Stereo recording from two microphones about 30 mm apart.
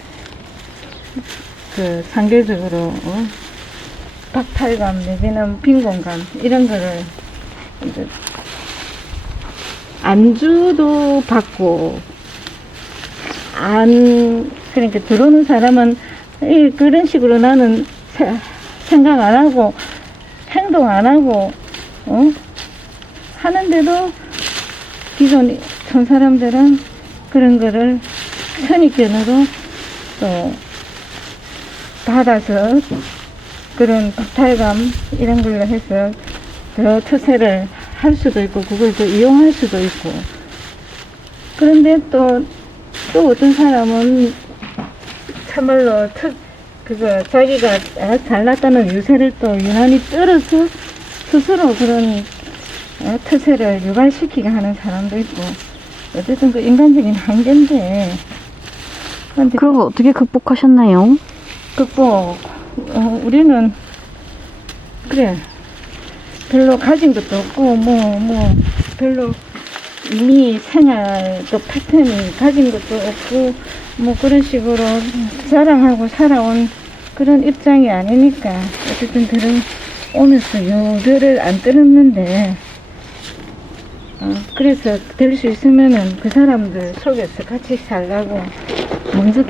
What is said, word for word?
그 상대적으로 어? 박탈감 내지는 빈 공간 이런 거를 이제 안주도 받고 안 그러니까 들어오는 사람은 이 그런 식으로 나는 세, 생각 안 하고 행동 안 하고 어? 하는데도 기존 전 사람들은 그런 거를 선입견으로 또 받아서 그런 박탈감 이런 걸로 해서 더 처세를 할 수도 있고 그걸 또 이용할 수도 있고 그런데 또 또 어떤 사람은 참말로 첫 그거 자기가 잘났다는 유세를 또 유난히 떨어서 스스로 그런 어, 처세를 유발시키게 하는 사람도 있고 어쨌든 그 인간적인 한계인데 그런 거 어떻게 극복하셨나요? 극복 어, 우리는 그래 별로 가진 것도 없고 뭐 뭐 별로 이미 생활 또 패턴이 가진 것도 없고 뭐 그런 식으로 자랑하고 살아온 그런 입장이 아니니까 어쨌든 들은 오면서 요들을 안 떨었는데 어, 그래서 될 수 있으면은 그 사람들 속에서 같이 살라고 먼저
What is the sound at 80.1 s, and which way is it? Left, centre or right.
Speech, left.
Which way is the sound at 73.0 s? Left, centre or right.
Centre.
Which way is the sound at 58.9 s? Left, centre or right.
Right.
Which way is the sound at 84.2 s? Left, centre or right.
Left.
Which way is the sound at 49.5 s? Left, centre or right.
Right.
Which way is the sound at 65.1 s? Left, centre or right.
Right.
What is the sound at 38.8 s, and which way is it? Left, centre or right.
Speech, right.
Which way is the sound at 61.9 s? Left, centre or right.
Right.